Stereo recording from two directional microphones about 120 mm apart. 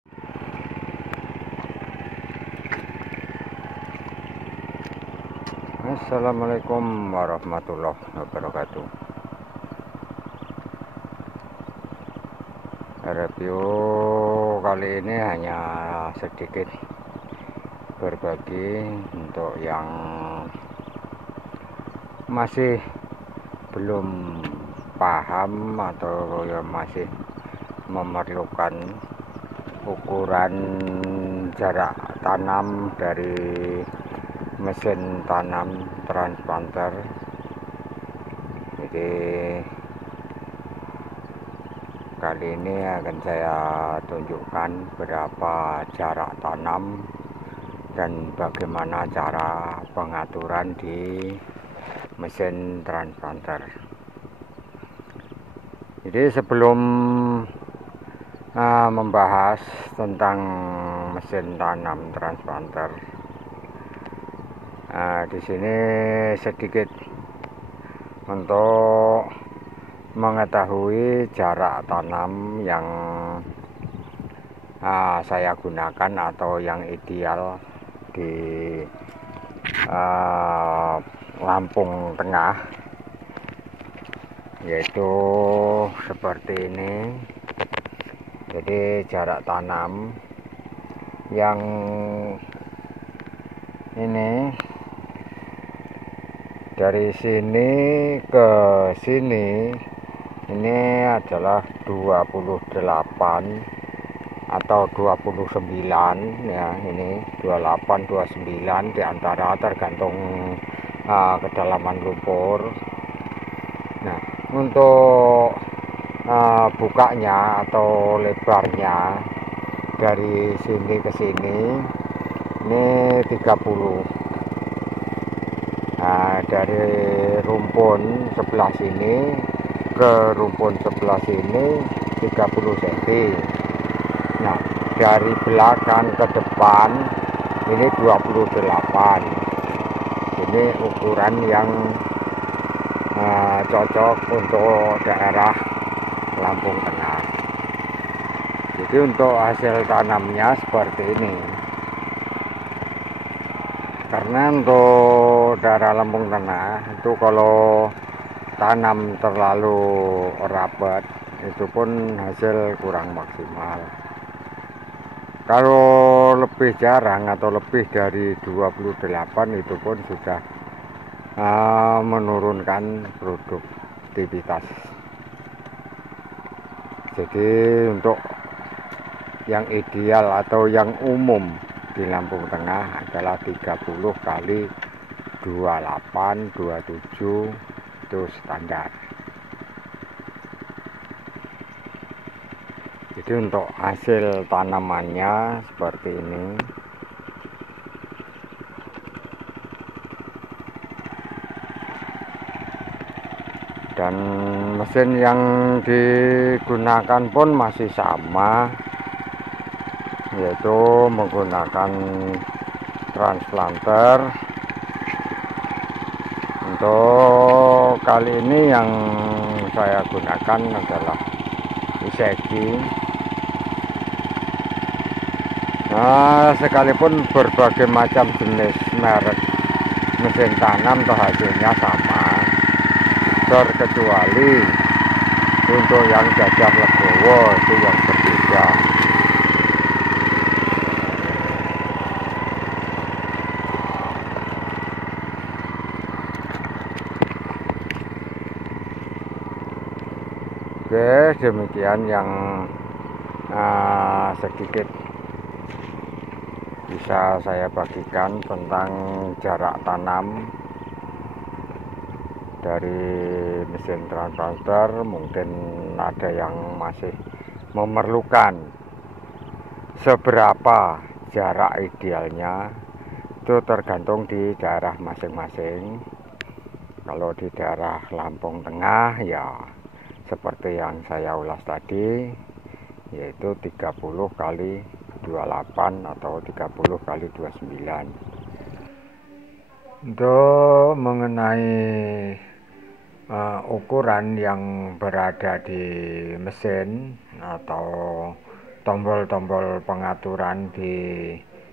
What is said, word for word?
Assalamualaikum warahmatullahi wabarakatuh. Review kali ini hanya sedikit berbagi untuk yang masih belum paham atau yang masih memerlukan ukuran jarak tanam dari mesin tanam transplanter. Jadi kali ini akan saya tunjukkan berapa jarak tanam dan bagaimana cara pengaturan di mesin transplanter. Jadi sebelum uh, membahas tentang mesin tanam transplanter, Nah, di sini sedikit untuk mengetahui jarak tanam yang uh, saya gunakan atau yang ideal di uh, Lampung Tengah, yaitu seperti ini. Jadi jarak tanam yang ini dari sini ke sini ini adalah dua puluh delapan atau dua puluh sembilan ya, ini dua puluh delapan dua puluh sembilan di antara, tergantung uh, kedalaman lumpur. Nah, untuk uh, bukanya atau lebarnya dari sini ke sini ini tiga puluh. Nah, dari rumpun sebelah sini ke rumpun sebelah sini tiga puluh sentimeter. Nah, dari belakang ke depan ini dua puluh delapan. Ini ukuran yang uh, cocok untuk daerah Lampung Tengah. Jadi untuk hasil tanamnya seperti ini. Karena untuk daerah Lampung Tengah itu kalau tanam terlalu rapat itu pun hasil kurang maksimal. Kalau lebih jarang atau lebih dari dua puluh delapan itu pun sudah uh, menurunkan produktivitas. Jadi untuk yang ideal atau yang umum di Lampung Tengah adalah tiga puluh kali dua puluh delapan, dua puluh tujuh itu standar. Jadi untuk hasil tanamannya seperti ini. Dan mesin yang digunakan pun masih sama, yaitu menggunakan transplanter. Untuk kali ini yang saya gunakan adalah Iseki. Nah, sekalipun berbagai macam jenis merek mesin tanam atau hasilnya sama, terkecuali untuk yang Jajar Legowo itu yang berbeda. Oke, demikian yang uh, sedikit bisa saya bagikan tentang jarak tanam dari mesin transplanter. Mungkin ada yang masih memerlukan seberapa jarak idealnya, itu tergantung di daerah masing-masing. Kalau di daerah Lampung Tengah ya seperti yang saya ulas tadi, yaitu tiga puluh kali dua puluh delapan atau tiga puluh kali dua puluh sembilan. Untuk mengenai uh, ukuran yang berada di mesin atau tombol-tombol pengaturan di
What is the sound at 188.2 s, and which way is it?
Speech, 20° right (ahead or behind).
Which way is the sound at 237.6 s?
35° right (ahead or behind).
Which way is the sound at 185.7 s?
25° right (ahead or behind).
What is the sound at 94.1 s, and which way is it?
Speech, 30° left (ahead or behind).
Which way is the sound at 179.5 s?
25° right (ahead or behind).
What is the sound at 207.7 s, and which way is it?
Speech, 50° right (ahead or behind).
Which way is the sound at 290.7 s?
Centre (ahead or behind).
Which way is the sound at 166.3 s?
20° right (ahead or behind).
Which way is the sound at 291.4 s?
15° right (ahead or behind).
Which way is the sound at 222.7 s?
50° right (ahead or behind).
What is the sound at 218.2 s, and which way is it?
Speech, 40° right (ahead or behind).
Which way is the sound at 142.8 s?
35° right (ahead or behind).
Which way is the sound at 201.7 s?
45° right (ahead or behind).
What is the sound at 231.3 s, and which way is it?
Speech, 40° right (ahead or behind).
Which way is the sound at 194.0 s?
20° right (ahead or behind).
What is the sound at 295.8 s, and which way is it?
Mantra, 15° right (ahead or behind).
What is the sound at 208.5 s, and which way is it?
Speech, 35° right (ahead or behind).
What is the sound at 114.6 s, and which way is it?
Speech, 10° right (ahead or behind).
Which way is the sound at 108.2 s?
25° right (ahead or behind).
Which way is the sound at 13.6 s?
Centre (ahead or behind).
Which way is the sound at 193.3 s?
15° right (ahead or behind).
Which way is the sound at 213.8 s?
20° right (ahead or behind).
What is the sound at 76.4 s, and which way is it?
Speech, 20° right (ahead or behind).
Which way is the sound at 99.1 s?
40° left (ahead or behind).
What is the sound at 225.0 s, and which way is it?
Vehicle, 40° right (ahead or behind).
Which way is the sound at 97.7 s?
30° right (ahead or behind).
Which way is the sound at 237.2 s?
20° right (ahead or behind).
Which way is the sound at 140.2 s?
20° right (ahead or behind).